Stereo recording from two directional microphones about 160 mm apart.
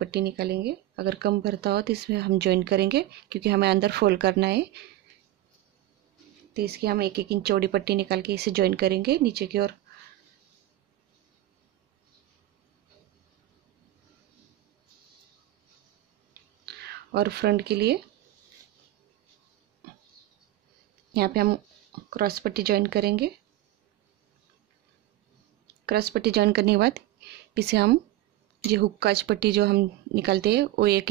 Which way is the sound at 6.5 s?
75° right (ahead or behind).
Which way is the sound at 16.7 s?
90° right.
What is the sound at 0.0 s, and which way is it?
Speech, 85° right.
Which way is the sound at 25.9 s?
80° right.